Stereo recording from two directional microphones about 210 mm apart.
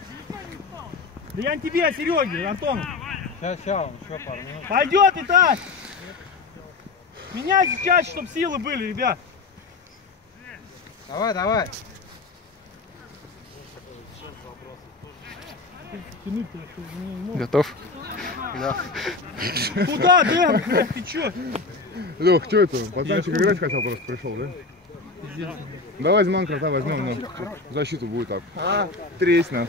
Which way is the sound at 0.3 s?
15° right (ahead or behind).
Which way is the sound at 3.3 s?
35° left (ahead or behind).